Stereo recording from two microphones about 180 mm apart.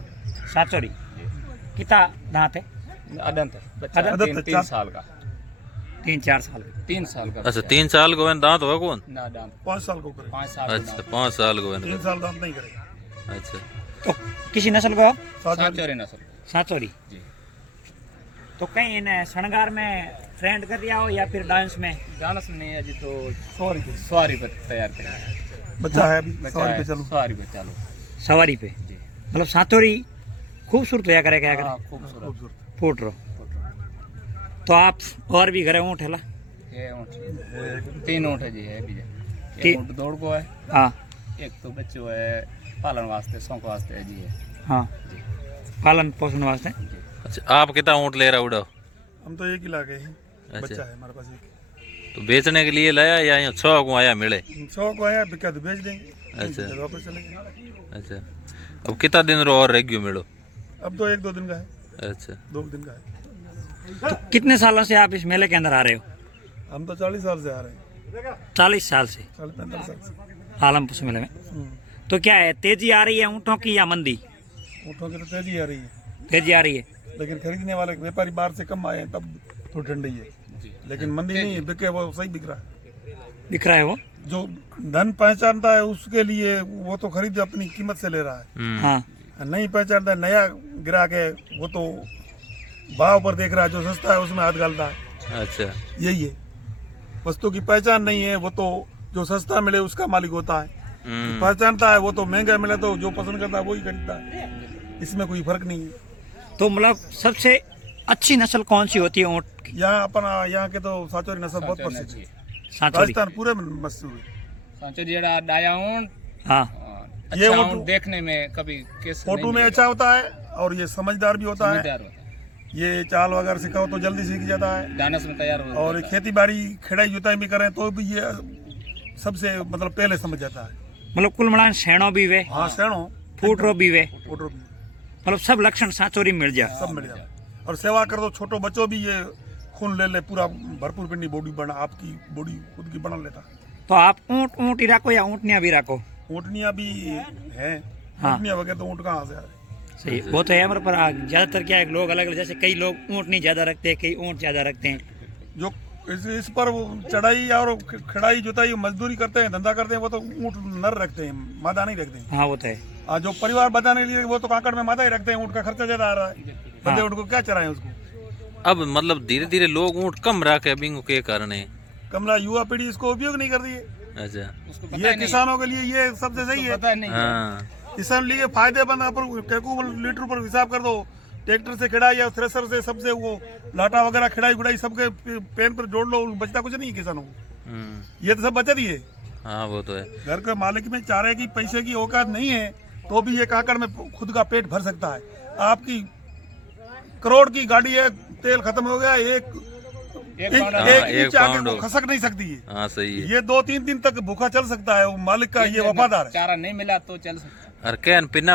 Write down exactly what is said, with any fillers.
साचोरी। कितना दांत है? अदंत है, बच्चा तीन, तीन साल का, तीन चार साल का, तीन साल का। अच्छा तीन साल को दांत होगा कौन? ना दांत पाँच साल को करे। पाँच साल। अच्छा पाँच साल को तीन साल दांत नहीं करेगा। अच्छा तो किसी नस्ल को? साचोरी नस्ल। साचोरी जी। तो कहीं इन्हें शृंगार में ट्रेंड कर दिया हो या फिर डांस में? डांस में अभी तो सवारी पे सवारी पे तैयार करें। बच्चा है अभी सवारी पे चलो। सवारी पे चलो। सवारी पे जी। मतलब साचोरी खूबसूरत होया करे, क्या करे? खूबसूरत फूट रो। तो आप और भी घरे ऊँट है? ये ऊँट तीन ऊँट है जी। है भी एक ऊँट दौड़ को है। हाँ। एक तो बच्चों है पालन वास्ते, शौक वास्ते है जी। है हाँ जी, पालन पोषण वास्ते। अच्छा आप कितना ऊँट ले रहा उड़ाओ? हम तो एक ही ला गए हैं। अच्छा। बच्चा है हमारे पास एक। तो बेचने के लिए लाया या यहाँ छः को आया मिले? छः को आया, बिका तो बेच देंगे। अच्छा वापस चलेंगे। अच्छा अब कितना दिन रो और रेग्यू मिलो? अब तो एक दो दिन का है। अच्छा दो दिन का है। तो कितने सालों से आप इस मेले के अंदर आ रहे हो? हम तो चालीस साल से आ रहे हैं। चालीस साल से? चालीस पैंतालीस साल से आलमपुर मेले में। तो क्या है, तेजी आ रही है ऊँटों की या मंदी? ऊँटों की तो तेजी आ रही है। तेजी आ रही है, लेकिन खरीदने वाले व्यापारी बाहर से कम आए हैं तब तो ठंडी है, लेकिन मंदी नहीं है। बिके वो सही बिक रहा है। बिक रहा है वो जो धन पहचानता है उसके लिए वो तो खरीद अपनी कीमत से ले रहा है। हाँ। नहीं पहचानता है, नया ग्राहक है, वो तो भाव पर देख रहा है, जो सस्ता है उसमें हाथ डालता है। अच्छा यही है, वस्तु की पहचान नहीं है, वो तो जो सस्ता मिले उसका मालिक होता है। पहचानता है वो तो महंगा मिले तो जो पसंद करता है वही खरीदता है, इसमें कोई फर्क नहीं है। तो मतलब सबसे अच्छी नस्ल कौन सी होती है ऊँट की? यहाँ अपना यहाँ के तो साचोरी नस्ल बहुत प्रसिद्ध है। राजस्थान पूरे में मशहूर है साचोरी डाया ऊँट। हाँ ये ऊँट देखने में कभी फोटो में अच्छा होता है और ये समझदार भी होता है। ये चाल वगैरह सिखाओ तो जल्दी सीख जाता है, डांस में तैयार हो। और खेती बाड़ी खेड़ाई जुताई भी करें तो भी ये सबसे मतलब पहले समझ जाता है। मतलब कुल मिलान शैणो भी वे। हाँ शैणो फूटरो भी वे, फूटरो भी, मतलब सब लक्षण साचोरी मिल जाए। सब मिल जाए और सेवा कर दो, छोटो बच्चों भी ये खून ले ले, पूरा भरपूर पिंडी बॉडी बना, आपकी बॉडी खुद की बना लेता। तो आप ऊँट ऊँट ही रखो या ऊँटनियाँ भी रखो? ऊँटनियाँ भी है। हाँ। ऊँटनियाँ वगैरह तो ऊँट कहाँ से आ रहे? सही वो तो है हमारे पर। ज्यादातर क्या है, लोग अलग अलग, जैसे कई लोग ऊँटनी ज्यादा रखते हैं, कई ऊँट ज्यादा रखते हैं। जो इस, इस पर चढ़ाई और खड़ाई जुताई मजदूरी करते हैं, धंधा करते हैं, वो तो ऊँट नर रखते हैं, मादा नहीं रखते हैं। हाँ वो तो है। जो परिवार बताने के लिए वो तो काकड़ में मादा ही रखते हैं, ऊँट का खर्चा ज्यादा आ रहा है। हाँ। ऊँट को क्या चराएं उसको? अब मतलब धीरे धीरे लोग ऊँट कम रखे, बिंगो के कारण है कमला युवा पीढ़ी इसको उपयोग नहीं कर रही है। अच्छा ये किसानों के लिए ये सबसे सही है। किसान लिए फायदेमंद, लीटर पर हिसाब कर दो, ट्रैक्टर से खिड़ाई या थ्रेसर से सबसे वो लाटा वगैरह खिड़ाई गुड़ाई सबके पेन पर जोड़ लो, बचता कुछ नहीं है किसानों को। ये तो सब बचत ही है। हाँ वो तो है। घर के मालिक में चारे की पैसे की औकात नहीं है तो भी ये काकड़ में खुद का पेट भर सकता है। आपकी करोड़ की गाड़ी है, तेल खत्म हो गया, एक एक, एक, हाँ, एक, एक आगे वो खसक नहीं सकती है। हाँ, सही है। ये दो तीन दिन तक भूखा चल सकता है, वो मालिक का ये वफादार है। चारा नहीं मिला तो चल सकता है।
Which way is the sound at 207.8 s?
10° right (ahead or behind).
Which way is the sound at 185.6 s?
30° right (ahead or behind).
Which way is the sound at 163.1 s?
30° right (ahead or behind).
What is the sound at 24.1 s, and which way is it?
Speech, 55° right (ahead or behind).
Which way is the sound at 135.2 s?
50° right (ahead or behind).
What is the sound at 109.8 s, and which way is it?
Speech, 35° right (ahead or behind).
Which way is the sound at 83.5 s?
50° right (ahead or behind).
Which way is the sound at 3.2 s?
45° right (ahead or behind).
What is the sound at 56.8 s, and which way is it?
A man's voice, 25° right (ahead or behind).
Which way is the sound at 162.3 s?
55° right (ahead or behind).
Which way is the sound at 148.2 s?
50° right (ahead or behind).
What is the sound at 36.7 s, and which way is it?
Speech, 65° right (ahead or behind).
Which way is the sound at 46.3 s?
65° right (ahead or behind).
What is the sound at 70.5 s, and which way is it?
A man's voice, 50° right (ahead or behind).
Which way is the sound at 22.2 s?
45° right (ahead or behind).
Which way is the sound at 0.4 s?
70° right (ahead or behind).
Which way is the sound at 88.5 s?
10° right (ahead or behind).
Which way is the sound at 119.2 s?
35° right (ahead or behind).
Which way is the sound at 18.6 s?
70° right (ahead or behind).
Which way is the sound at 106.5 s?
50° right (ahead or behind).